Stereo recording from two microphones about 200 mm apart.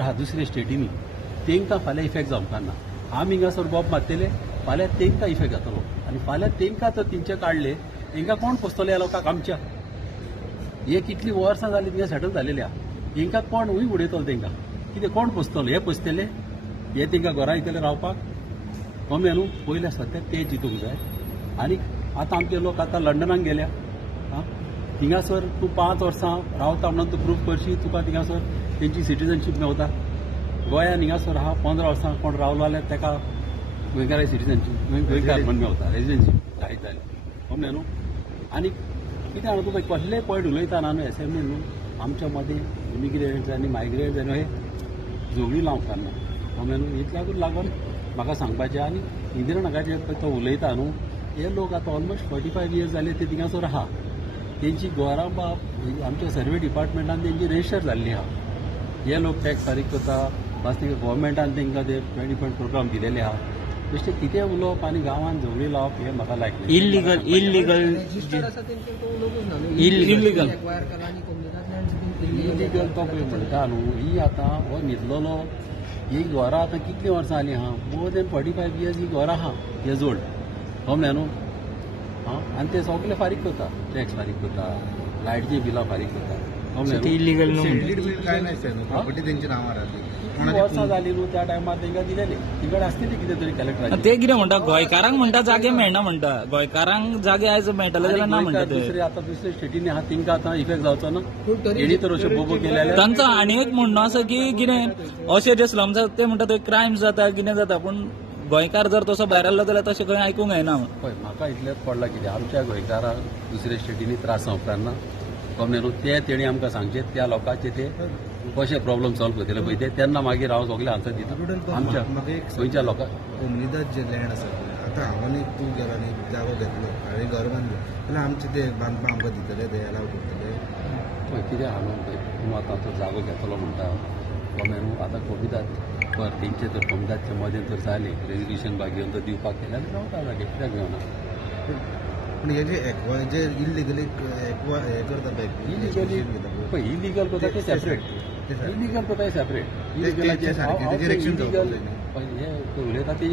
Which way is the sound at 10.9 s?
Centre (ahead or behind).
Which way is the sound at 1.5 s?
Centre (ahead or behind).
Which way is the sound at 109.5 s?
30° right (ahead or behind).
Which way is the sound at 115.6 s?
Centre (ahead or behind).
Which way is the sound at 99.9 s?
5° right (ahead or behind).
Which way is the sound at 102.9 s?
30° right (ahead or behind).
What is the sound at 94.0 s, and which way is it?
Speech, 30° right (ahead or behind).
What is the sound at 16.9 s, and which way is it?
Speech, 10° right (ahead or behind).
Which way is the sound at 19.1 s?
5° right (ahead or behind).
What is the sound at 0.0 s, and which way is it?
Speech, centre (ahead or behind).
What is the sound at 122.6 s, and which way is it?
A man's voice, centre (ahead or behind).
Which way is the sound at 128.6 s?
50° left (ahead or behind).